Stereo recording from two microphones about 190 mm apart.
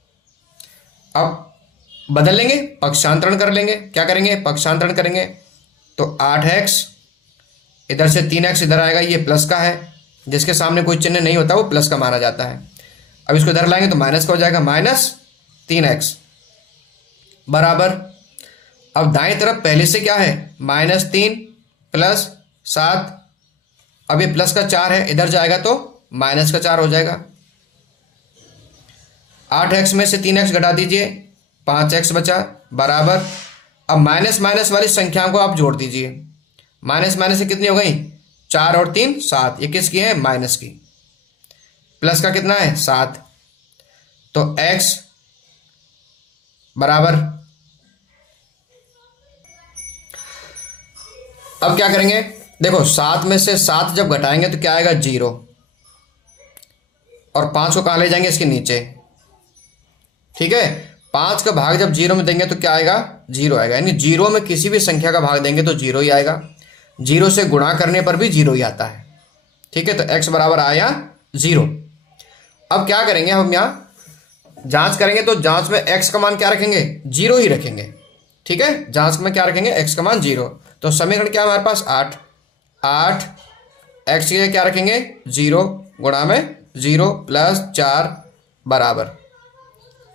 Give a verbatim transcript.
अब बदल लेंगे, पक्षांतरण कर लेंगे। क्या करेंगे? पक्षांतरण करेंगे तो आठ एक्स इधर से तीन एक्स इधर आएगा, ये प्लस का है, जिसके सामने कोई चिन्ह नहीं होता वो प्लस का माना जाता है। अब इसको इधर लाएंगे तो माइनस का हो जाएगा, माइनस तीन एक्स बराबर, अब दाएं तरफ पहले से क्या है? माइनस तीन प्लस सात, अब ये प्लस का चार है, इधर जाएगा तो माइनस का चार हो जाएगा। आठ एक्स में से तीन एक्स घटा दीजिए, पाँच एक्स बचा बराबर, अब माइनस माइनस वाली संख्याओं को आप जोड़ दीजिए। माइनस माइनस से कितनी हो गई? चार और तीन सात, ये किसकी है? माइनस की। प्लस का कितना है? सात, तो x बराबर, अब क्या करेंगे? देखो सात में से सात जब घटाएंगे तो क्या आएगा? जीरो, और पाँच को कहाँ ले जाएंगे? इसके नीचे, ठीक है। पाँच का भाग जब जीरो में देंगे तो क्या आएगा? जीरो आएगा, यानी जीरो में किसी भी संख्या का भाग देंगे तो जीरो ही आएगा। जीरो से गुणा करने पर भी जीरो ही आता है, ठीक है। तो x बराबर आया जीरो। अब क्या करेंगे? हम यहाँ जांच करेंगे तो जांच में x का मान क्या रखेंगे? जीरो ही रखेंगे, ठीक है। जांच में क्या रखेंगे? x का मान जीरो। तो समीकरण क्या है हमारे पास? आठ, आठ x के क्या रखेंगे? जीरो, गुणा में जीरो प्लस चार बराबर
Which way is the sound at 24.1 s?
35° left (ahead or behind).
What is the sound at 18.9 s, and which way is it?
Speech, 35° left (ahead or behind).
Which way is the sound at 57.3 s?
30° left (ahead or behind).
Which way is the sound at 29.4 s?
35° left (ahead or behind).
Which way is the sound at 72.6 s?
20° left (ahead or behind).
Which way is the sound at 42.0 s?
35° left (ahead or behind).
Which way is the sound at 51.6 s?
25° left (ahead or behind).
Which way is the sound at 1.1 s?
35° left (ahead or behind).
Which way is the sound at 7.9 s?
35° left (ahead or behind).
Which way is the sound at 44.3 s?
35° left (ahead or behind).